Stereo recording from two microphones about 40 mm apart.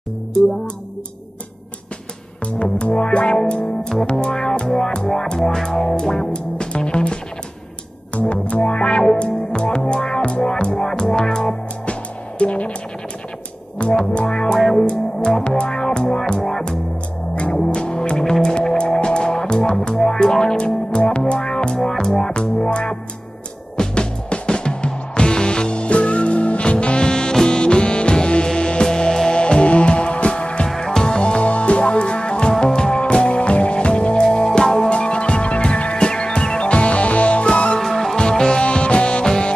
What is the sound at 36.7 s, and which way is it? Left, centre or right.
Music, left.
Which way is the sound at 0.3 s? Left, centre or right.
Centre.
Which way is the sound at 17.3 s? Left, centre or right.
Left.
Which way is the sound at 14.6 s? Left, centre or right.
Centre.